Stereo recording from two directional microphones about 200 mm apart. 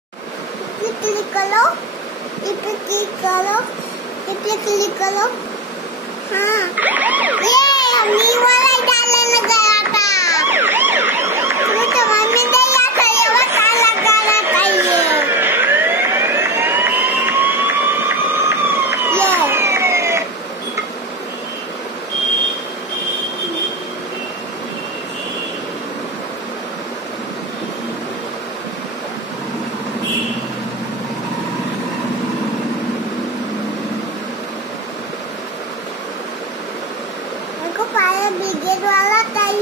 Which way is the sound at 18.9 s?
10° right (ahead or behind).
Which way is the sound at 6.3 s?
10° left (ahead or behind).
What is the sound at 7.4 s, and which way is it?
Children playing, 20° left (ahead or behind).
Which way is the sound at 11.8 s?
15° left (ahead or behind).